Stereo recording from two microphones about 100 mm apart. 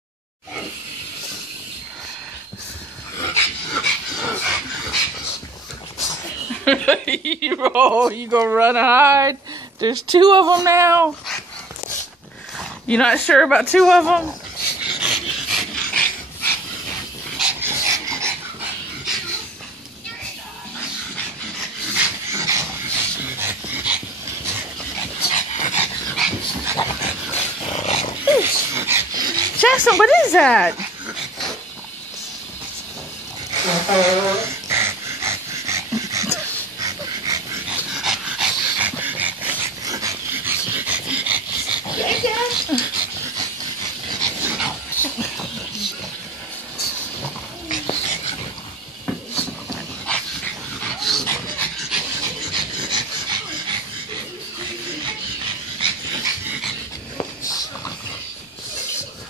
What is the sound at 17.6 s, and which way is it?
Dog, 30° right (ahead or behind).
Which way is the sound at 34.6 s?
25° right (ahead or behind).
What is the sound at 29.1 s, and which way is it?
Dog, 45° right (ahead or behind).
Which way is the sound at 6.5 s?
10° left (ahead or behind).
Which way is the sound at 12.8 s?
10° left (ahead or behind).